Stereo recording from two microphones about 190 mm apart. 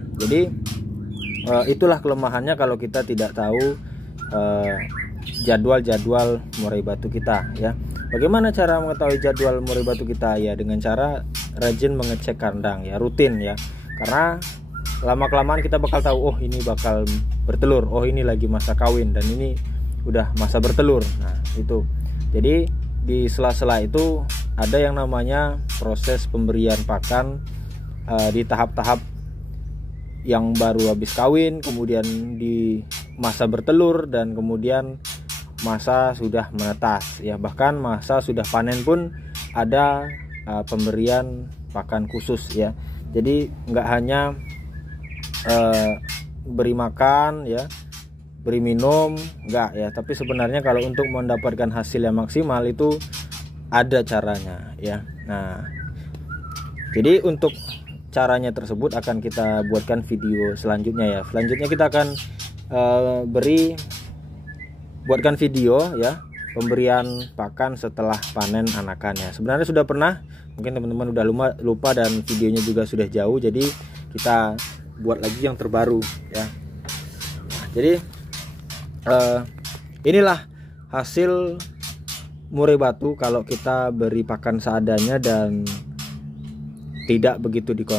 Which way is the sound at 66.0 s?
10° left (ahead or behind).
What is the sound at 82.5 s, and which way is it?
Speech, 5° left (ahead or behind).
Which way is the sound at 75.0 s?
10° right (ahead or behind).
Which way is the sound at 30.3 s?
10° left (ahead or behind).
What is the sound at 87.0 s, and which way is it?
Speech, 5° left (ahead or behind).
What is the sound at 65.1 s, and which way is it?
Speech, 5° left (ahead or behind).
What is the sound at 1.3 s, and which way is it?
Speech, 10° left (ahead or behind).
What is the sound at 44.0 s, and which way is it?
Speech, 10° left (ahead or behind).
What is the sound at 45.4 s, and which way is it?
Speech, 10° left (ahead or behind).